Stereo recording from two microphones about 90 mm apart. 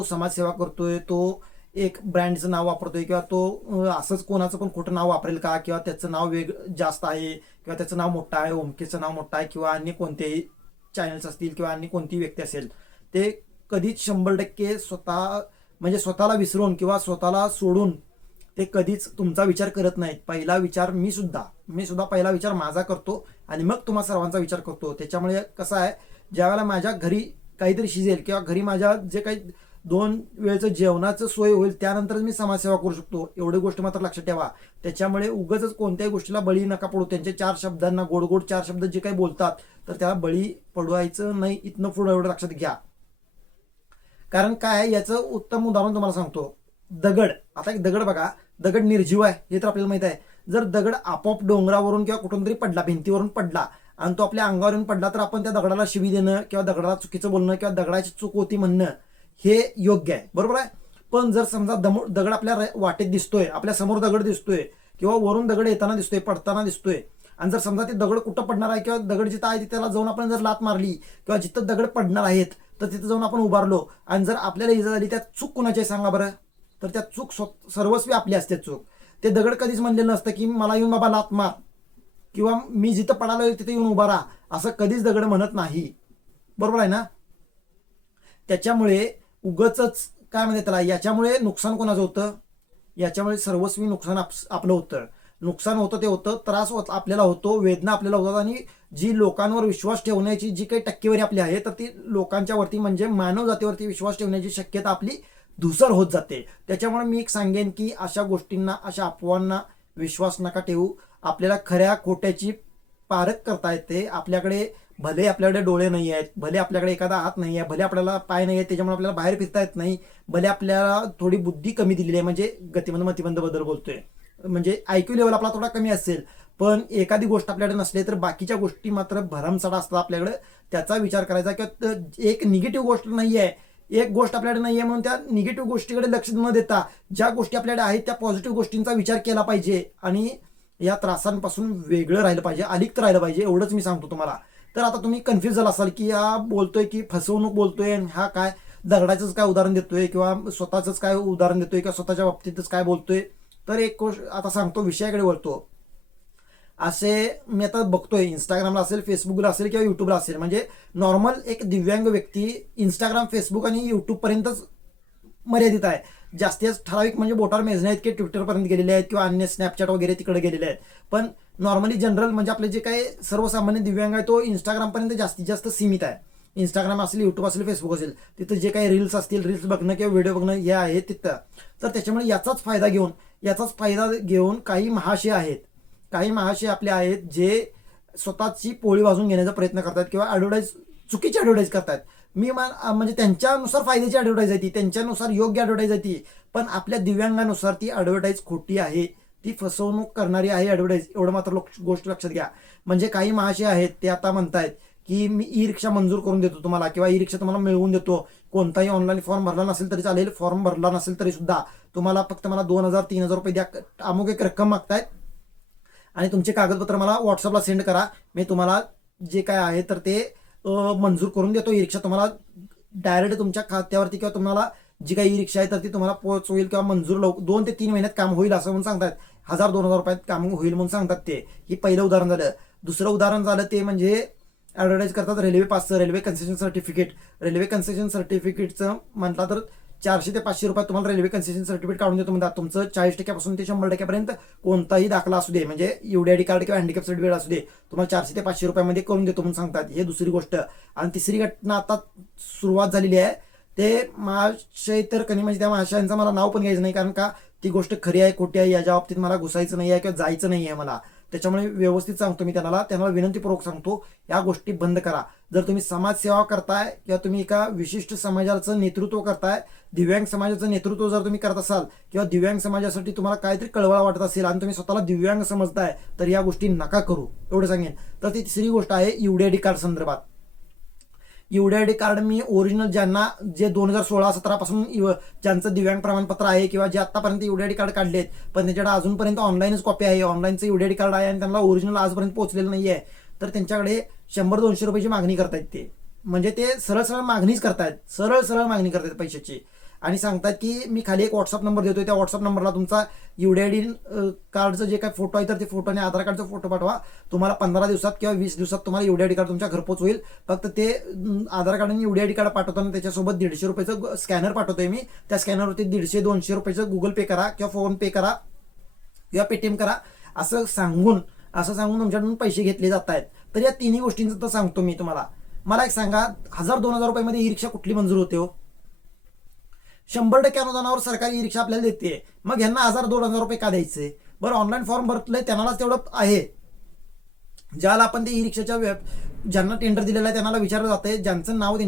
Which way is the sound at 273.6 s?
20° right (ahead or behind).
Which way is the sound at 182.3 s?
20° right (ahead or behind).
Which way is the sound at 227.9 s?
20° right (ahead or behind).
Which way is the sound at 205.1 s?
20° right (ahead or behind).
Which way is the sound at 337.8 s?
20° right (ahead or behind).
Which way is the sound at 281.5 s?
20° right (ahead or behind).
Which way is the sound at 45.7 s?
20° right (ahead or behind).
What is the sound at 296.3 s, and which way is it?
Speech, 20° right (ahead or behind).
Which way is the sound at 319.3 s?
25° right (ahead or behind).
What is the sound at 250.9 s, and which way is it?
Speech, 20° right (ahead or behind).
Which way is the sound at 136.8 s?
20° right (ahead or behind).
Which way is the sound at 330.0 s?
25° right (ahead or behind).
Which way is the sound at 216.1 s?
25° right (ahead or behind).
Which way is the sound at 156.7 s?
20° right (ahead or behind).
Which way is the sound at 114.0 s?
20° right (ahead or behind).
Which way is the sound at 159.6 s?
20° right (ahead or behind).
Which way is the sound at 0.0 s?
20° right (ahead or behind).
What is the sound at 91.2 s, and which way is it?
Speech, 20° right (ahead or behind).